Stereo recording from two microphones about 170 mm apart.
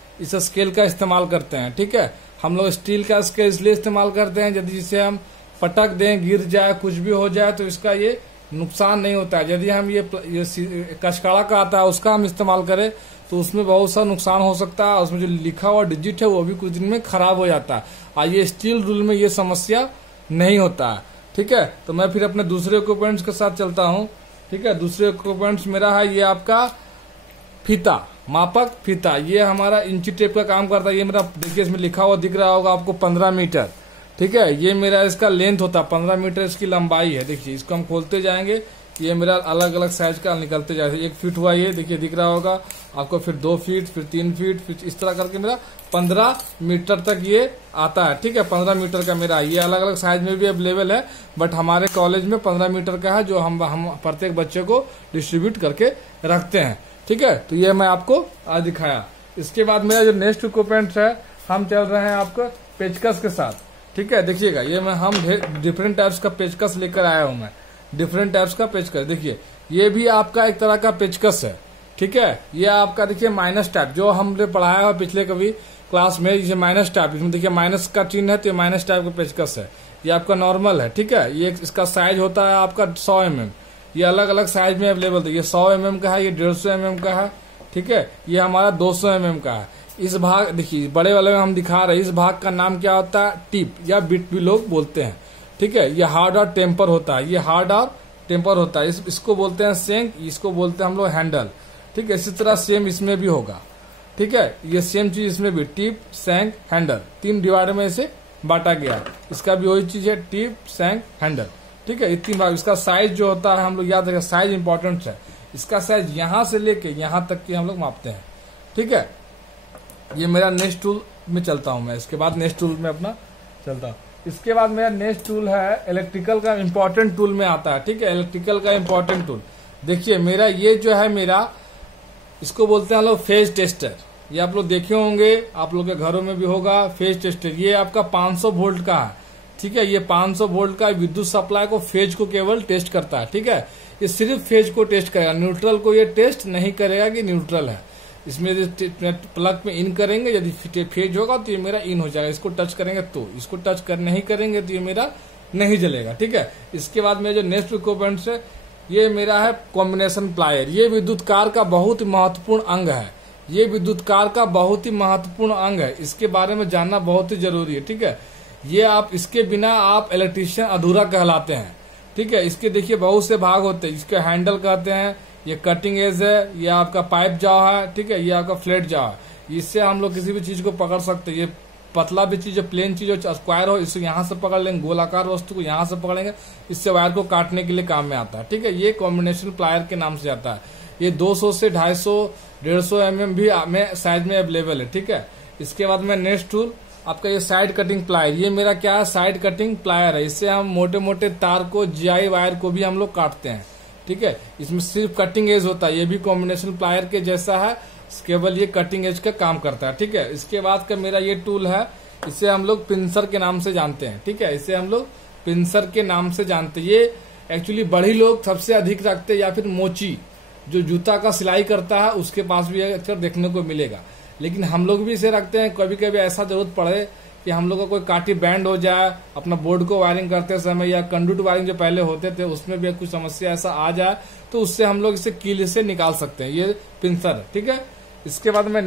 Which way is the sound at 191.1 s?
40° right (ahead or behind).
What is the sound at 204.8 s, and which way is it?
A man's voice, 30° right (ahead or behind).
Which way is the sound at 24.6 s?
40° right (ahead or behind).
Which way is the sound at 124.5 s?
10° left (ahead or behind).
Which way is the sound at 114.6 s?
40° right (ahead or behind).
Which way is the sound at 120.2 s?
20° right (ahead or behind).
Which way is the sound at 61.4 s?
15° left (ahead or behind).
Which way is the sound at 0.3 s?
40° right (ahead or behind).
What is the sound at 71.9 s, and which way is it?
Speech, 35° right (ahead or behind).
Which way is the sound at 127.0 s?
25° right (ahead or behind).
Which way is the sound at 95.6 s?
35° right (ahead or behind).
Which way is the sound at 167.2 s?
45° right (ahead or behind).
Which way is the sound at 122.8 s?
10° right (ahead or behind).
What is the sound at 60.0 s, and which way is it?
Speech, 20° right (ahead or behind).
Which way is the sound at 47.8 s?
30° right (ahead or behind).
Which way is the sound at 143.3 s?
40° right (ahead or behind).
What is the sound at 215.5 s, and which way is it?
A man's voice, 40° right (ahead or behind).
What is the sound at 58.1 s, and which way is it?
Speech, 45° right (ahead or behind).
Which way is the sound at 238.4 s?
10° right (ahead or behind).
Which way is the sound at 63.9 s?
15° right (ahead or behind).